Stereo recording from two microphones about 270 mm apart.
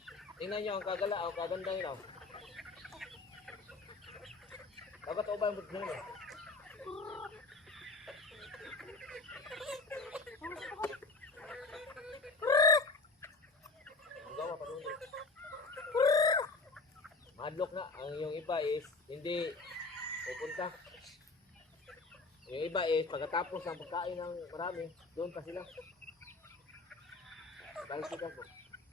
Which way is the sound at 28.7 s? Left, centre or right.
Centre.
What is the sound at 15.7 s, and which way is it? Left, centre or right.
Fowl, centre.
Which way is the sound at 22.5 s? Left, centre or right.
Centre.